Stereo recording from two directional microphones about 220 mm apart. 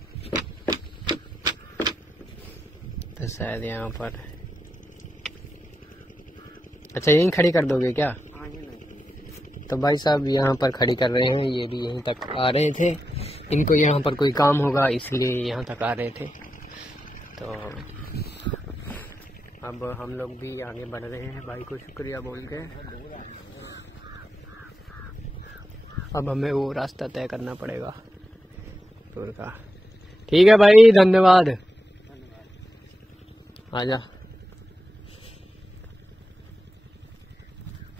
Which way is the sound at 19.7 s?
10° left (ahead or behind).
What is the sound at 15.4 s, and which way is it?
Speech, centre (ahead or behind).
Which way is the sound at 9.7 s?
20° left (ahead or behind).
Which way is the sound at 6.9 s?
10° left (ahead or behind).